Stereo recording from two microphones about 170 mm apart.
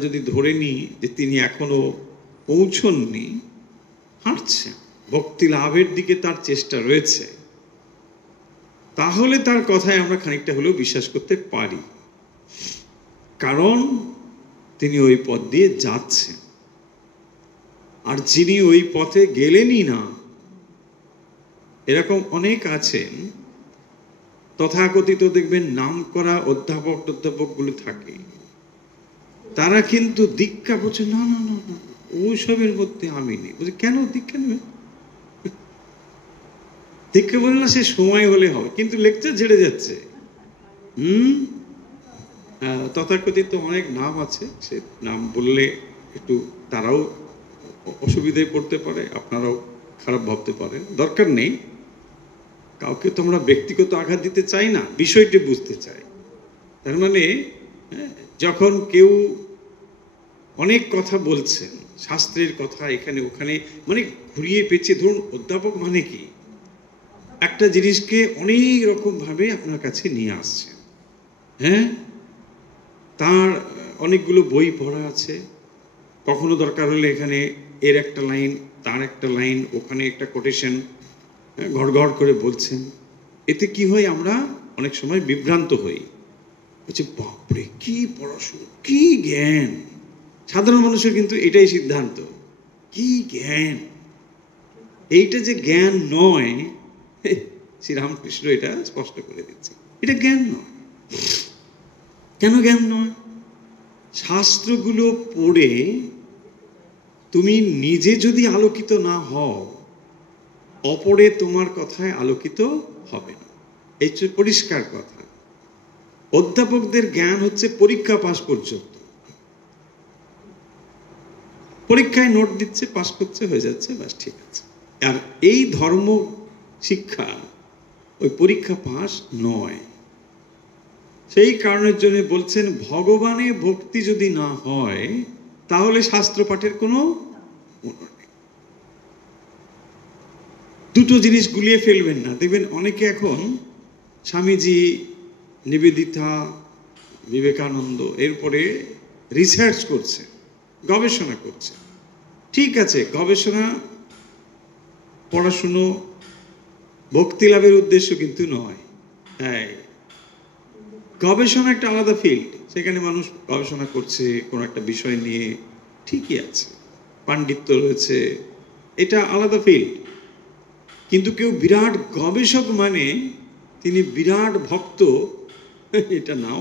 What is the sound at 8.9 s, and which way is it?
A man's voice, 65° left (ahead or behind).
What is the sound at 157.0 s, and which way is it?
A man's voice, 65° left (ahead or behind).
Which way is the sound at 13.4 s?
70° left (ahead or behind).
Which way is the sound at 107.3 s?
65° left (ahead or behind).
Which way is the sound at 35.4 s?
70° left (ahead or behind).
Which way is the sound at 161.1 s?
70° left (ahead or behind).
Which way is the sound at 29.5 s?
65° left (ahead or behind).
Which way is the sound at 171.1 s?
70° left (ahead or behind).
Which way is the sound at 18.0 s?
70° left (ahead or behind).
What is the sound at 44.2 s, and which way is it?
A man's voice, 70° left (ahead or behind).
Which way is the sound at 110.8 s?
65° left (ahead or behind).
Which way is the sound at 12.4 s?
65° left (ahead or behind).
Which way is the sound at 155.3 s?
70° left (ahead or behind).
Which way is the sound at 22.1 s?
70° left (ahead or behind).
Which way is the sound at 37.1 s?
70° left (ahead or behind).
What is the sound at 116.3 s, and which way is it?
A man's voice, 65° left (ahead or behind).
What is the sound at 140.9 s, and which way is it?
A man's voice, 70° left (ahead or behind).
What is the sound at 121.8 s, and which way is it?
A man's voice, 70° left (ahead or behind).